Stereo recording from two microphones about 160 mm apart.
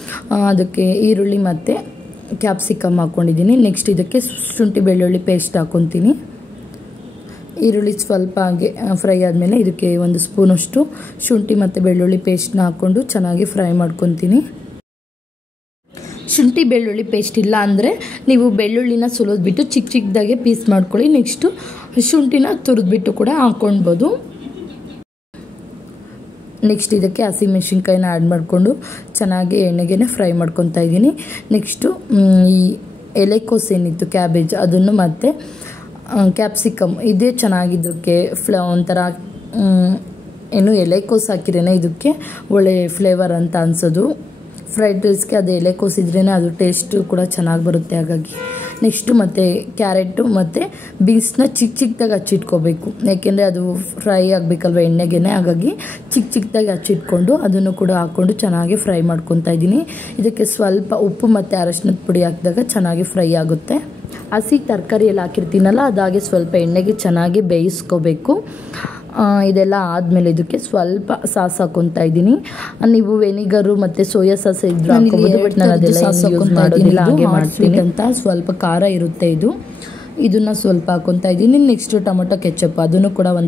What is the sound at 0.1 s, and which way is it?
A woman's voice, 15° left (ahead or behind).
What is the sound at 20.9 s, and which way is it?
A woman's voice, 5° left (ahead or behind).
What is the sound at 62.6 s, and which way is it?
A woman's voice, 15° left (ahead or behind).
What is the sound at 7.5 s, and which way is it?
A woman's voice, 20° left (ahead or behind).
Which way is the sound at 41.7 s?
15° left (ahead or behind).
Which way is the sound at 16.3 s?
10° left (ahead or behind).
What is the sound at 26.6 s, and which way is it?
A woman's voice, 15° left (ahead or behind).